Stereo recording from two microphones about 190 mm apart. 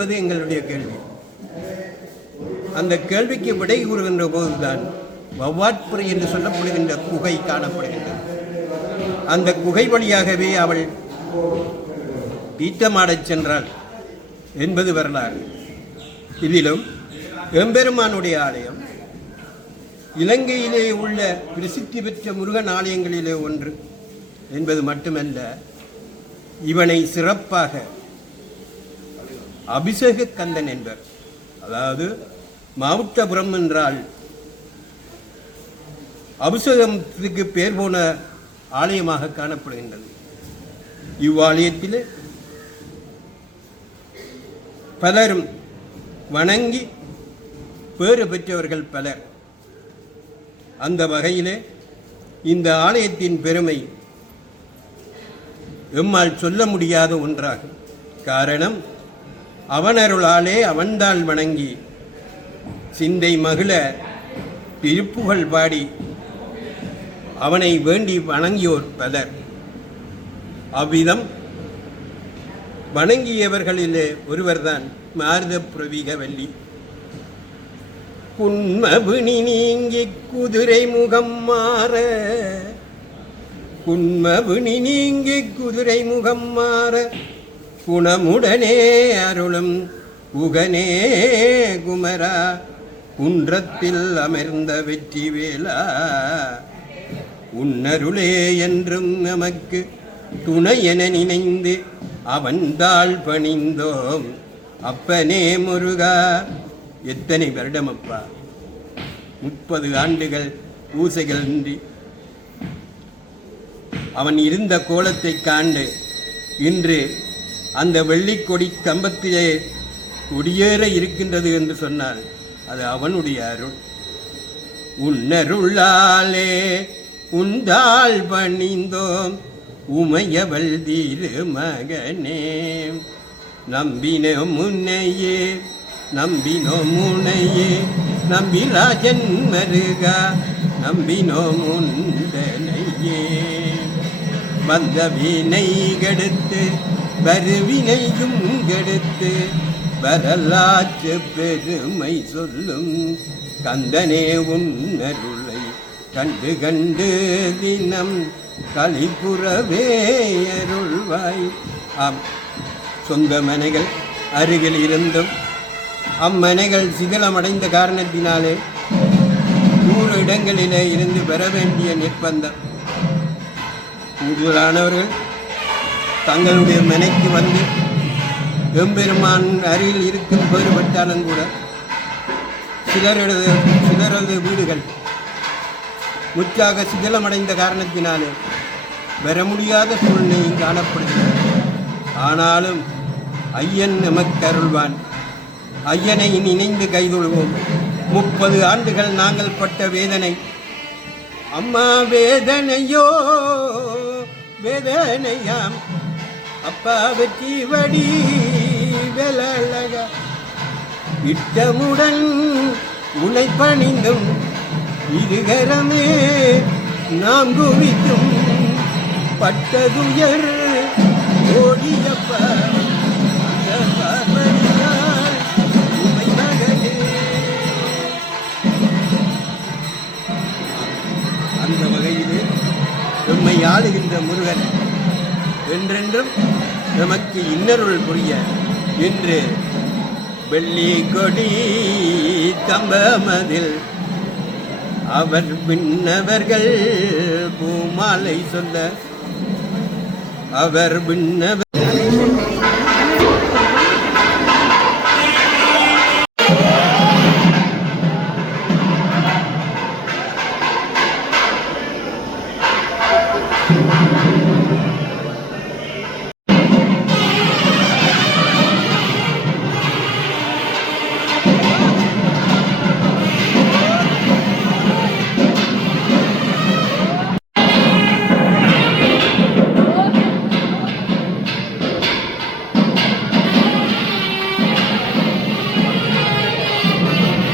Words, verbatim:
அது எங்களுடைய கேள்வி. அந்த கேள்விக்கு விடை கூறுகின்ற போதுதான் வவ்வாற்புரை என்று சொல்லப்படுகின்ற குகை காணப்படுகின்றது. அந்த குகை வழியாகவே அவள் ஈட்டமாடச் சென்றாள் என்பது வரலாறு. இதிலும் எம்பெருமானுடைய ஆலயம் இலங்கையிலே உள்ள பிரசித்தி பெற்ற முருகன் ஆலயங்களிலே ஒன்று என்பது மட்டுமல்ல, இவனை சிறப்பாக அபிஷேக கந்தன் என்பர். அதாவது மாவுட்டபுரம் என்றால் அபிஷேகத்துக்கு பேர் போன ஆலயமாக காணப்படுகின்றது. இவ்வாலயத்தில் பலரும் வணங்கி பேறு பெற்றவர்கள் பலர். அந்த வகையிலே இந்த ஆலயத்தின் பெருமை எம்மால் சொல்ல முடியாத ஒன்றாகும். காரணம், அவனருளாலே அவன்தாள் வணங்கி சிந்தை மகிழ திருப்புகழ் பாடி அவனை வேண்டி வணங்கியோர் பலர். அவ்விதம் வணங்கியவர்களிலே ஒருவர்தான் மாருத பிரவிகவல்லி. குன்மபிணி நீங்கி குதிரை முகம் மாற குன்மபிணி நீங்கி குதிரை முகம் மாற குணமுடனே அருளும் குகனே குமரா குன்றத்தில் அமர்ந்த வெற்றி வேலா உன்னருளே என்றும் நமக்கு துணை என நினைந்து அவன்தாள் பணிந்தோம் அப்பனே முருகா. எத்தனை வருடமப்பா, முப்பது ஆண்டுகள் பூசைகள் இன்றி அவன் இருந்த கோலத்தை காண்டு இன்று அந்த வெள்ளிக்கொடி கம்பத்திலே கொடியேற இருக்கின்றது என்று சொன்னால் அது அவனுடைய அருள். உன்னருளாலே உந்தாள் பணிந்தோம் உமையவள் திருமகனே நம்பினோ முன்னையே நம்பினோ முனையே நம்பிலா ஜன்மருகா நம்பினோ முந்தனையே வந்த வினை கெடுத்து வருவினையும் கெடுத்து வரலாற்று பெருமை சொல்லும் கந்தனே உன்னருளை கண்டு கண்டு தினம் களிப்புறவே அருள்வாய். ஆம், சொந்த மனைகள் அருகில் இருந்தும் அம்மனைகள் சிதிலமடைந்த காரணத்தினாலே நூறு இடங்களிலே இருந்து பெற வேண்டிய நிர்பந்தம். கூடுதலானவர்கள் தங்களுடைய மனைக்கு வந்து எம்பெருமான் அருகில் இருக்கும் வேறுபட்டாலும் கூட சிலரது சிலரது வீடுகள் முற்றாக சிதிலமடைந்த காரணத்தினாலே பெற முடியாத சூழ்நிலையும் காணப்படுகிறது. ஆனாலும் ஐயன் நமக்கு அருள்வான். ஐயனை நினைந்து கைதொழுவோம். முப்பது ஆண்டுகள் நாங்கள் பட்ட வேதனை, அம்மா வேதனையோ வேதனையாம் அப்பா வெற்றி வடி வெலழக இட்டமுடன் உனை பணிந்தும் இருகரமே நாம் குவித்தும் பட்டதுயர் ஓடியப்பா அந்த வகையிலே எம்மை ஆளுகின்ற முருகன் என்றென்றும் நமக்கு இன்னருள் புரிய என்று வெள்ளி கொடி தம்பமதில் அவர் விண்ணவர்கள் பூமாலை சொல்ல அவர் விண்ணவர்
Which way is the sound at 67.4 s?
30° left (ahead or behind).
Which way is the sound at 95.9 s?
25° left (ahead or behind).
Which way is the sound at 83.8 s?
25° left (ahead or behind).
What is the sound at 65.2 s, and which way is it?
A man's voice, 30° left (ahead or behind).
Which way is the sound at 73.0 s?
30° left (ahead or behind).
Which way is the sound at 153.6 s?
25° left (ahead or behind).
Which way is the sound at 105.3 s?
25° left (ahead or behind).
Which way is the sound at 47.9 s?
30° left (ahead or behind).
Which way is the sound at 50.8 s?
30° left (ahead or behind).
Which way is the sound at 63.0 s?
30° left (ahead or behind).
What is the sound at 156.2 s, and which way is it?
Music, 25° left (ahead or behind).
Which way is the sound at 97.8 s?
25° left (ahead or behind).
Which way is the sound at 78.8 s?
30° left (ahead or behind).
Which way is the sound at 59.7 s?
30° left (ahead or behind).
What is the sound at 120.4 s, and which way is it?
Speech, 25° left (ahead or behind).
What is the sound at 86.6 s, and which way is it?
Speech, 30° left (ahead or behind).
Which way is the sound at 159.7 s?
25° left (ahead or behind).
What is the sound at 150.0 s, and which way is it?
Music, 25° left (ahead or behind).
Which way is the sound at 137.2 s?
25° left (ahead or behind).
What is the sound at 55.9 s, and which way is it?
A man's voice, 30° left (ahead or behind).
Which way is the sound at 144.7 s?
25° left (ahead or behind).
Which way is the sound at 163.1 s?
30° left (ahead or behind).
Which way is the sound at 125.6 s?
25° left (ahead or behind).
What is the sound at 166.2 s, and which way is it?
Music, 30° left (ahead or behind).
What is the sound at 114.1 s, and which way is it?
A man's voice, 25° left (ahead or behind).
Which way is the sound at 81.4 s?
25° left (ahead or behind).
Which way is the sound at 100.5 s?
25° left (ahead or behind).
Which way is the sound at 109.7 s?
25° left (ahead or behind).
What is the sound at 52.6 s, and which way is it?
A man's voice, 30° left (ahead or behind).